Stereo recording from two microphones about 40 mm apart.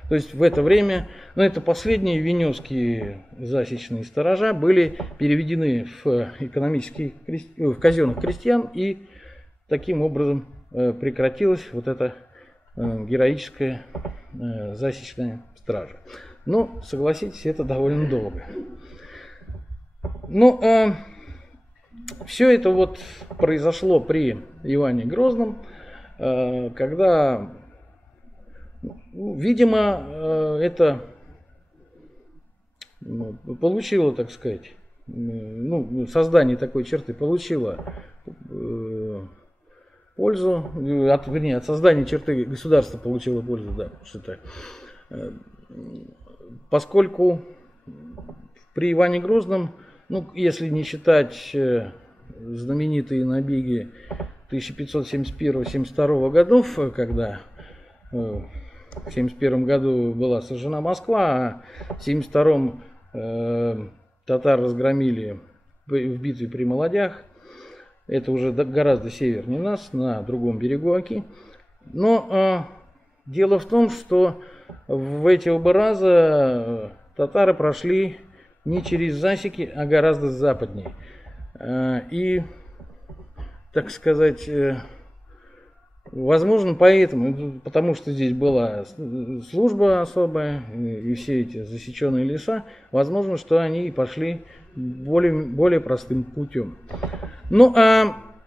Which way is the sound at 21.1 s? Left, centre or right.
Centre.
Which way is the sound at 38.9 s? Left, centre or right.
Left.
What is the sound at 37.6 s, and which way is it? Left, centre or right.
Speech, left.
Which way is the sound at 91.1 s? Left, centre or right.
Centre.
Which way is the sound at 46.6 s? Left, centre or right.
Centre.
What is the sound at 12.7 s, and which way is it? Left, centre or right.
Speech, centre.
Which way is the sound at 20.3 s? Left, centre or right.
Centre.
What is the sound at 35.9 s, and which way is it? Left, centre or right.
Speech, centre.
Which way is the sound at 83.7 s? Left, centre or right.
Centre.